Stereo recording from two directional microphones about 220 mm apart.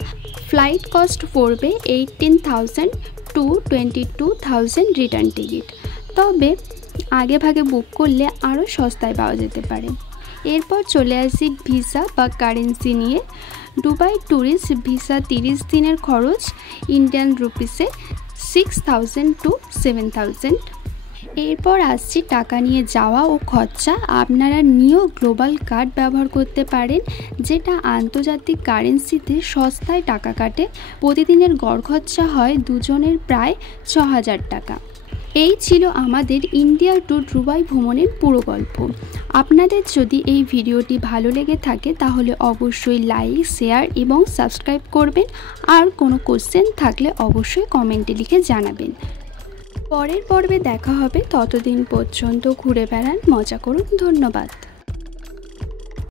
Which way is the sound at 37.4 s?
45° left (ahead or behind).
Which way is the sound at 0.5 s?
45° left (ahead or behind).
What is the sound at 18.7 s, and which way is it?
A woman's voice, 45° left (ahead or behind).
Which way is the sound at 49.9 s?
50° left (ahead or behind).